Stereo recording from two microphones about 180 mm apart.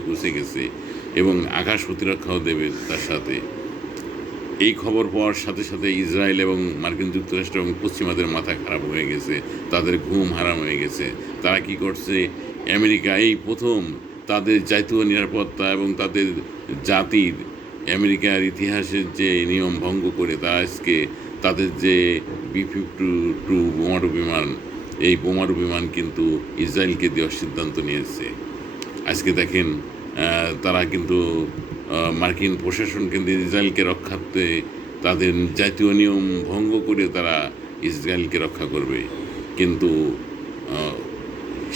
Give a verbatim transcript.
পৌঁছে গেছে এবং আকাশ প্রতিরক্ষাও দেবে তার সাথে। এই খবর পাওয়ার সাথে সাথে ইসরায়েল এবং মার্কিন যুক্তরাষ্ট্র এবং পশ্চিমাদের মাথা খারাপ হয়ে গেছে, তাদের ঘুম হারাম হয়ে গেছে। তারা কি করছে, আমেরিকা এই প্রথম তাদের জাতীয় নিরাপত্তা এবং তাদের জাতির আমেরিকার ইতিহাসের যে নিয়ম ভঙ্গ করে তারা আজকে তাদের যে বি ফিফটি টু বোমারু বিমান, এই বোমারু বিমান কিন্তু ইসরায়েলকে দেওয়ার সিদ্ধান্ত নিয়েছে। আজকে দেখেন তারা কিন্তু মার্কিন প্রশাসন কিন্তু ইসরায়েলকে রক্ষার্থে তাদের জাতীয় নিয়ম ভঙ্গ করে তারা ইসরায়েলকে রক্ষা করবে, কিন্তু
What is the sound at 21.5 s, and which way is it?
Speech, 50° right (ahead or behind).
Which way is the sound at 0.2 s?
50° right (ahead or behind).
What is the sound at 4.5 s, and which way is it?
A man's voice, 50° right (ahead or behind).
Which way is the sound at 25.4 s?
55° right (ahead or behind).